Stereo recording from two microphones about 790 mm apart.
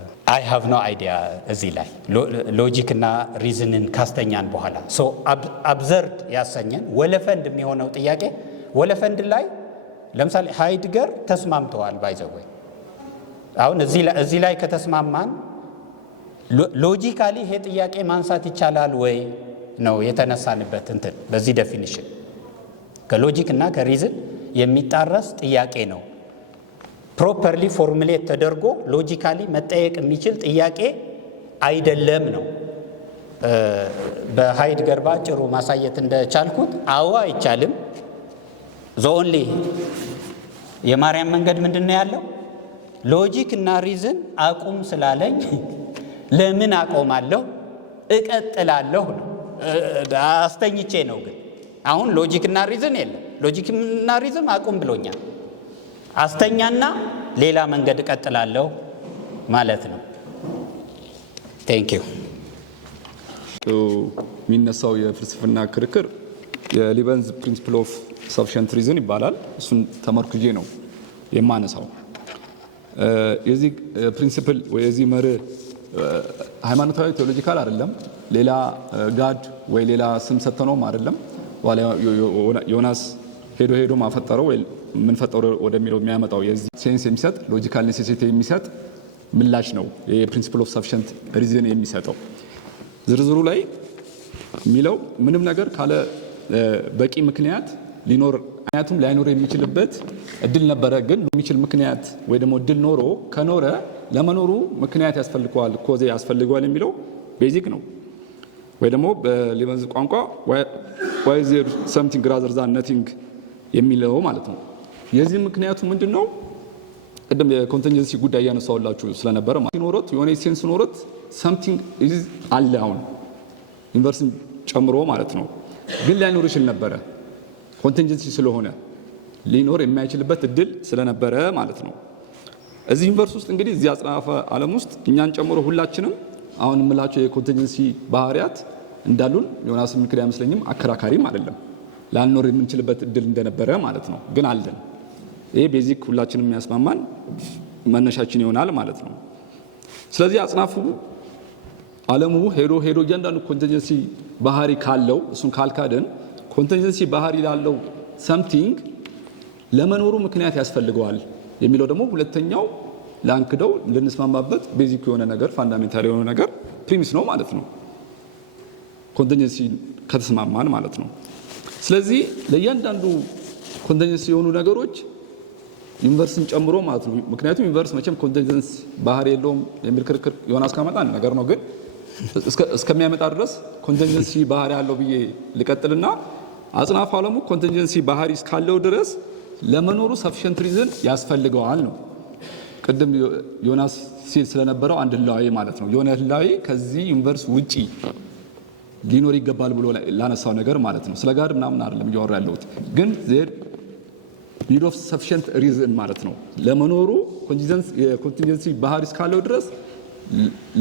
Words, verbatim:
አይ ሃቭ ኖ አይዲያ እዚህ ላይ ሎጂክና ሪዝንን ካስተኛን በኋላ ሶ አብዘርድ ያሰኘን ወለፈንድ የሚሆነው ጥያቄ ወለፈንድ ላይ ለምሳሌ ሃይድገር ተስማምተዋል ባይዘወይ አሁን እዚህ ላይ እዚህ ላይ ከተስማማን ሎጂካሊ ይሄ ጥያቄ ማንሳት ይቻላል ወይ ነው የተነሳንበት እንትን በዚህ ዴፊኒሽን ከሎጂክና ከሪዝን የሚጣረስ ጥያቄ ነው ፕሮፐርሊ ፎርሙሌት ተደርጎ ሎጂካሊ መጠየቅ የሚችል ጥያቄ አይደለም ነው በሃይድገር ባጭሩ ማሳየት እንደቻልኩት አዎ አይቻልም ዞንሊ የማርያም መንገድ ምንድነው ያለው ሎጂክ እና ሪዝን አቁም ስላለኝ ለምን አቆማለሁ እቀጥላለሁ አስተኝቼ ነው ግን አሁን ሎጂክ እና ሪዝን የለም ሎጂክ እና ሪዝን አቁም ብሎኛል አስተኛና ሌላ መንገድ እቀጥላለሁ ማለት ነው ቴንክ ዩ ሶ ሚነሳው የፍልስፍና ክርክር የሊበንዝ ፕሪንሲፕል ኦፍ ሰፊሸንት ሪዝን ይባላል እሱን ተመርኩጄ ነው የማነሳው የዚህ ፕሪንሲፕል ወይ የዚህ መርህ ሃይማኖታዊ ቴዎሎጂካል አይደለም ሌላ ጋድ ወይ ሌላ ስም ሰጥተነውም አይደለም ዋላ ዮናስ ሄዶ ሄዶ ማፈጠረው ወይ ምን ፈጠረው ወደሚለው የሚያመጣው የዚህ ሴንስ የሚሰጥ ሎጂካል ኔሴሲቲ የሚሰጥ ምላሽ ነው የፕሪንሲፕል ኦፍ ሰፊሸንት ሪዝን የሚሰጠው ዝርዝሩ ላይ የሚለው ምንም ነገር ካለ በቂ ምክንያት ሊኖር ምክንያቱም ላይኖር የሚችልበት እድል ነበረ ግን የሚችል ምክንያት ወይ ደግሞ እድል ኖሮ ከኖረ ለመኖሩ ምክንያት ያስፈልገዋል ኮዝ ያስፈልገዋል የሚለው ቤዚክ ነው ወይ ደግሞ በሊበንዝ ቋንቋ why is there something rather than nothing የሚለው ማለት ነው የዚህ ምክንያቱ ምንድነው ቀደም የኮንቲንጀንሲ ጉዳይ ያነሳውላችሁ ስለነበረ ማኖሮት የሆነ ሴንስ ኖሮት something is አላውን ዩኒቨርሲቲ ጨምሮ ማለት ነው ግን ላይኖር ይችላል ነበር ኮንቲንጀንሲ ስለሆነ ሊኖር የማይችልበት እድል ስለነበረ ማለት ነው እዚህ ዩኒቨርሲቲ ውስጥ እንግዲህ እዚህ አጽናፈ ዓለም ውስጥ እኛን ጨምሮ ሁላችንም አሁን ምላቸው የኮንቲንጀንሲ ባህሪያት እንዳሉን ዮናስ ምክንያት መስለኝም አከራካሪም አይደለም ላልኖር የምንችልበት እድል እንደነበረ ማለት ነው ግን አለን ይሄ ቤዚክ ሁላችንም የሚያስማማን መነሻችን ይሆናል ማለት ነው ስለዚህ አጽናፉ ዓለሙ ሄዶ ሄዶ እያንዳንዱ ኮንቲንጀንሲ ባህሪ ካለው እሱን ካልካደን ኮንቲንጀንሲ ባህሪ ላለው something ለመኖሩ ምክንያት ያስፈልገዋል የሚለው ደግሞ ሁለተኛው ላንክደው ልንስማማበት ቤዚክ የሆነ ነገር ፋንዳሜንታል የሆነ ነገር ፕሪሚስ ነው ማለት ነው ኮንቲንጀንሲ ከተስማማን ማለት ነው ስለዚህ ለእያንዳንዱ ኮንቲንጀንሲ የሆኑ ነገሮች ዩኒቨርስን ጨምሮ ማለት ነው ምክንያቱም ዩኒቨርስ መቼም ኮንቲንጀንሲ ባህሪ የለውም የሚል ክርክር ዮናስ ካመጣን ነገር ነው ግን እስከ እስከሚያመጣ ድረስ ኮንቲንጀንሲ ባህሪ ያለው ብዬ ልቀጥልና አጽናፈ ዓለሙ ኮንቲንጀንሲ ባህሪ እስካለው ድረስ ለመኖሩ ሰፊሸንት ሪዝን ያስፈልገዋል ነው ቀደም ዮናስ ሲል ስለነበረው አንድ ህላዊ ማለት ነው የሆነ ህላዊ ከዚህ ዩኒቨርስ ውጪ ሊኖር ይገባል ብሎ ላነሳው ነገር ማለት ነው ስለጋር ምናምን አይደለም እያወራ ያለሁት ግን ዜር need of sufficient reason ማለት ነው ለመኖሩ ኮንቲንጀንሲ የኮንቲንጀንሲ ባህሪ እስካለው ድረስ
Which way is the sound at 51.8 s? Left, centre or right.
Left.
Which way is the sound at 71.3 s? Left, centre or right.
Right.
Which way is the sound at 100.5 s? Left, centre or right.
Right.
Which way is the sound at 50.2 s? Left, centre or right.
Left.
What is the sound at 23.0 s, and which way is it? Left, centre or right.
A man's voice, left.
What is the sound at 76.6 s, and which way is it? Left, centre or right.
A man's voice, right.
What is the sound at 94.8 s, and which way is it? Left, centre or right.
A man's voice, right.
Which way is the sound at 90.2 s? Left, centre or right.
Right.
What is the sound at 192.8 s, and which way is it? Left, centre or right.
A man's voice, right.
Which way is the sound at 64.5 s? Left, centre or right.
Right.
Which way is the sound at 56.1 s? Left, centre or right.
Left.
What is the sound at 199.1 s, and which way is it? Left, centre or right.
A man's voice, right.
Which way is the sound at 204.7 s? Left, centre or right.
Right.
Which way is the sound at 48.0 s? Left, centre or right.
Left.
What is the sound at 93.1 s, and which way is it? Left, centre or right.
Speech, right.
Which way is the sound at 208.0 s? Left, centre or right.
Right.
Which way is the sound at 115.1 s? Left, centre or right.
Right.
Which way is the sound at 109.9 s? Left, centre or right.
Right.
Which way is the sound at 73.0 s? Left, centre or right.
Right.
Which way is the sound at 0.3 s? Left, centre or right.
Left.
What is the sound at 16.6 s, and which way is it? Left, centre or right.
A man's voice, left.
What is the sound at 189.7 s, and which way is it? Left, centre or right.
A man's voice, right.